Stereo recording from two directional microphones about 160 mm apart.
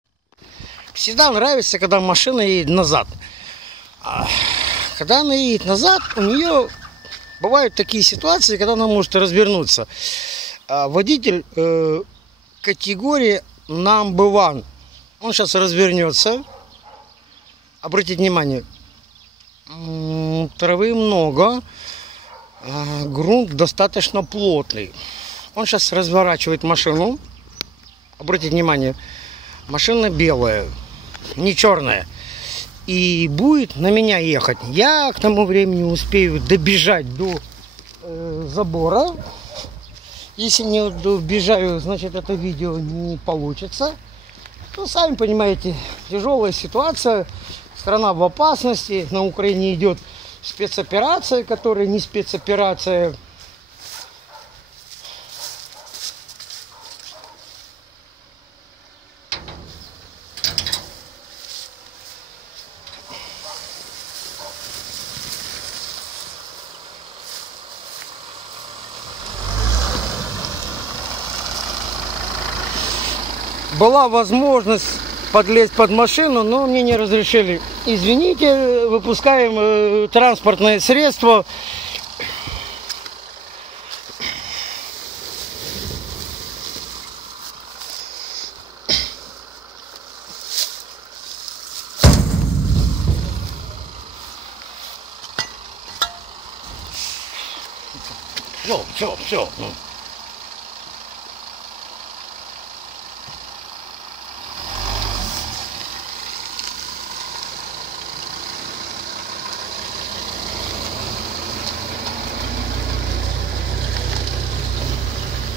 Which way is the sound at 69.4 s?
20° right (ahead or behind).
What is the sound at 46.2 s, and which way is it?
Speech, 35° right (ahead or behind).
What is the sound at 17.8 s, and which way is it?
Speech, 40° right (ahead or behind).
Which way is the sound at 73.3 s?
35° right (ahead or behind).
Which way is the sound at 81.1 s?
40° right (ahead or behind).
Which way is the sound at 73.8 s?
35° right (ahead or behind).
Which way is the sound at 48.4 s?
20° right (ahead or behind).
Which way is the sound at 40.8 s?
35° right (ahead or behind).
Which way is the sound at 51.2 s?
20° right (ahead or behind).